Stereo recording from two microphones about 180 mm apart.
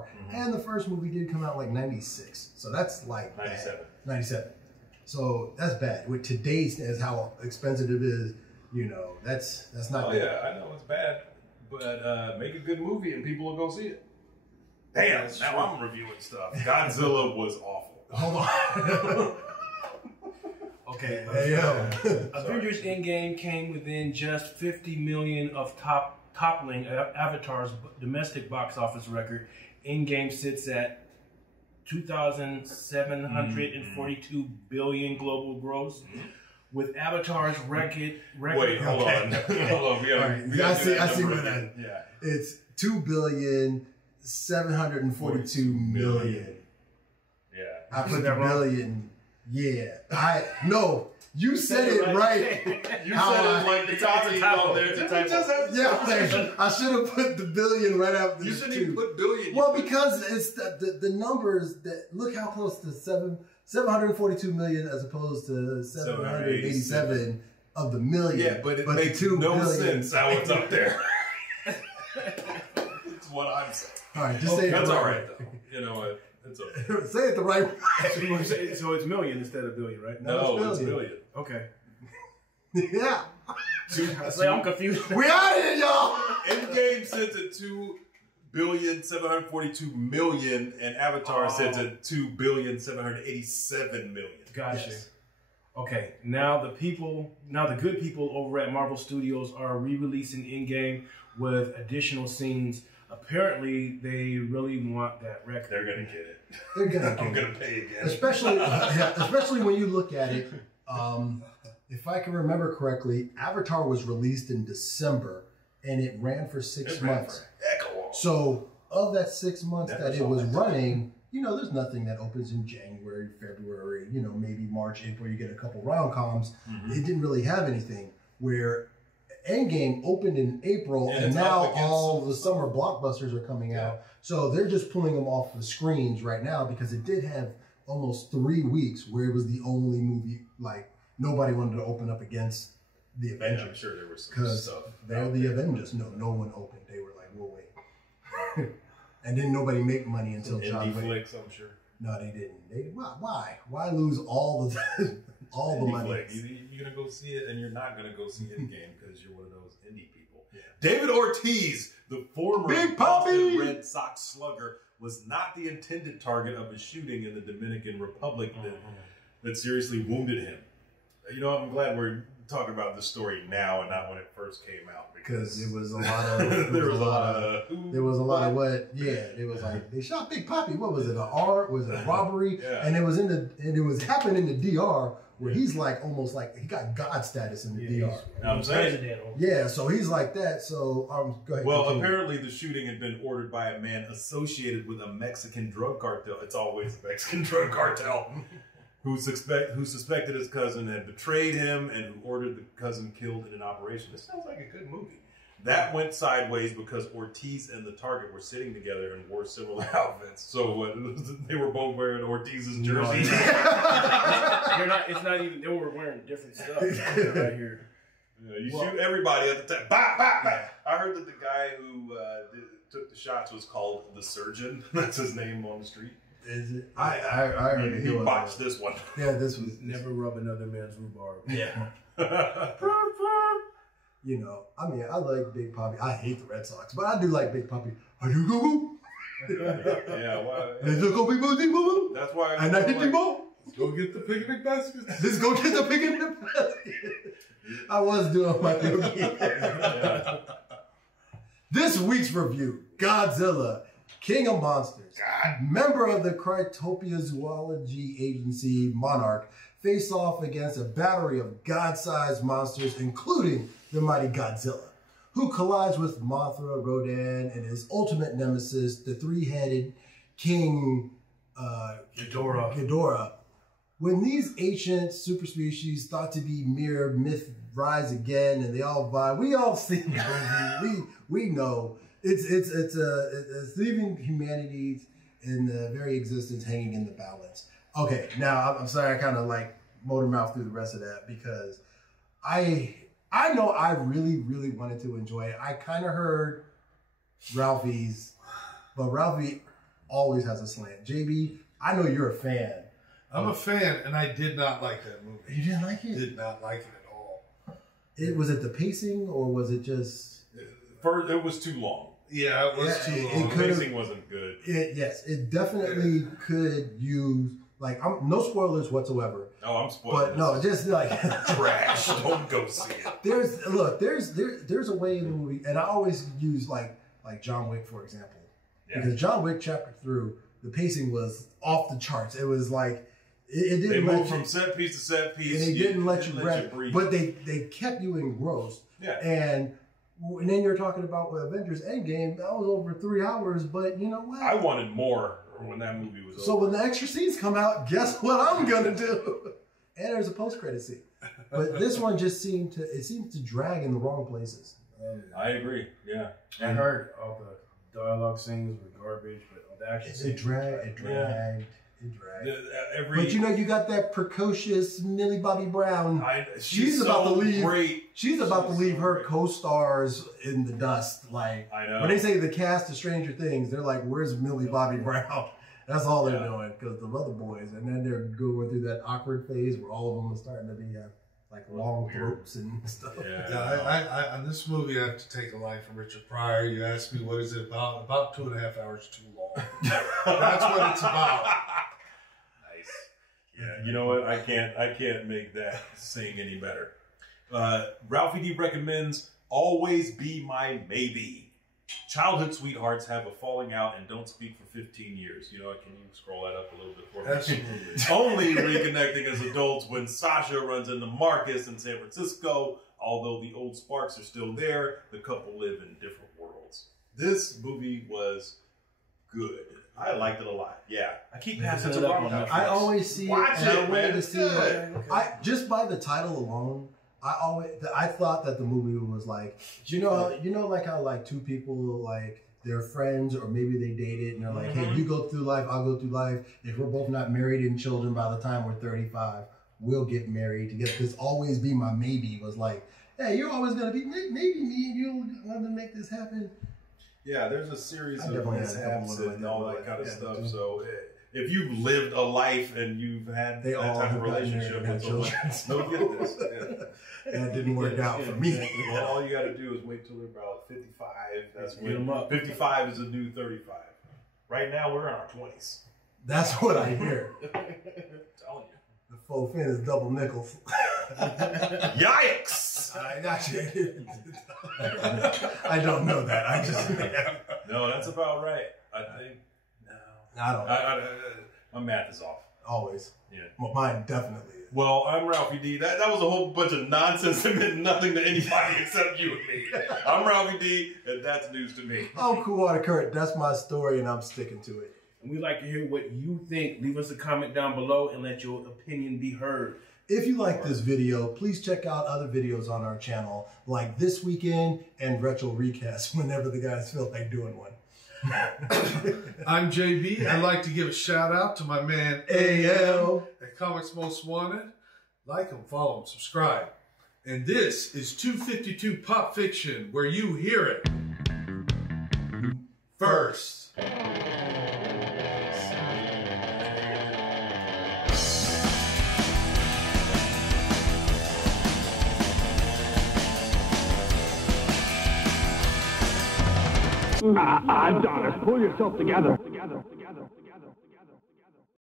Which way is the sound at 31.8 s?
10° right (ahead or behind).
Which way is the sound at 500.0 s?
Centre (ahead or behind).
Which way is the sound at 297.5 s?
5° left (ahead or behind).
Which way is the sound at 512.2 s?
Centre (ahead or behind).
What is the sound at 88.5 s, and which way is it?
A man's voice, 20° right (ahead or behind).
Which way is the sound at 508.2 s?
5° left (ahead or behind).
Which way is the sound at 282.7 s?
5° left (ahead or behind).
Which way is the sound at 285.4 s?
5° left (ahead or behind).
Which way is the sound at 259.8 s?
5° left (ahead or behind).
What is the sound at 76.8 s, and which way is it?
Speech, 5° left (ahead or behind).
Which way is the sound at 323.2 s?
5° left (ahead or behind).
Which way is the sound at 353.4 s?
5° left (ahead or behind).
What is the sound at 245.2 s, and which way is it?
A man's voice, centre (ahead or behind).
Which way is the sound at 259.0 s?
5° left (ahead or behind).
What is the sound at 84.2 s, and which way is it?
Speech, 10° right (ahead or behind).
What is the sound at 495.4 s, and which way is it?
Speech, 10° right (ahead or behind).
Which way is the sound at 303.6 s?
15° left (ahead or behind).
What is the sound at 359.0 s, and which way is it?
Speech, 10° right (ahead or behind).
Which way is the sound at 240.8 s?
5° left (ahead or behind).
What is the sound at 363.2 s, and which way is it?
Speech, 5° left (ahead or behind).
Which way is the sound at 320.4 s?
Centre (ahead or behind).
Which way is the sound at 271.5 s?
Centre (ahead or behind).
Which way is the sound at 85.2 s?
Centre (ahead or behind).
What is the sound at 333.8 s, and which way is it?
A man's voice, 15° right (ahead or behind).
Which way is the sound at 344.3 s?
15° right (ahead or behind).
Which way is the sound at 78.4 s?
10° right (ahead or behind).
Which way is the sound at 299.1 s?
5° left (ahead or behind).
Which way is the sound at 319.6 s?
20° right (ahead or behind).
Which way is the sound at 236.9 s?
5° left (ahead or behind).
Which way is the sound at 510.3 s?
20° left (ahead or behind).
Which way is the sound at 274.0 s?
5° left (ahead or behind).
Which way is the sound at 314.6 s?
5° left (ahead or behind).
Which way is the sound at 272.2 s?
10° right (ahead or behind).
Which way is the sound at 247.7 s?
5° left (ahead or behind).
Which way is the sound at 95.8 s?
10° right (ahead or behind).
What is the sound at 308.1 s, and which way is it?
Speech, 5° left (ahead or behind).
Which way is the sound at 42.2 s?
5° left (ahead or behind).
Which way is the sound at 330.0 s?
5° left (ahead or behind).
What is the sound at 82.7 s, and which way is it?
Speech, 5° left (ahead or behind).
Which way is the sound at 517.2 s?
20° left (ahead or behind).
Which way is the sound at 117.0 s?
20° right (ahead or behind).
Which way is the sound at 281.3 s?
5° left (ahead or behind).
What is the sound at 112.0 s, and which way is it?
Speech, centre (ahead or behind).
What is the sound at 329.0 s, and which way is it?
Speech, 5° left (ahead or behind).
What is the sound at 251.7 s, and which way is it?
A man's voice, centre (ahead or behind).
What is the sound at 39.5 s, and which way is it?
A man's voice, 20° right (ahead or behind).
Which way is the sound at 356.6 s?
15° right (ahead or behind).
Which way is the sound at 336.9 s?
5° left (ahead or behind).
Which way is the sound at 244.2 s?
15° left (ahead or behind).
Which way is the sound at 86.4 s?
20° right (ahead or behind).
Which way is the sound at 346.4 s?
Centre (ahead or behind).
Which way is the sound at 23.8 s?
10° right (ahead or behind).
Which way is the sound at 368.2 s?
Centre (ahead or behind).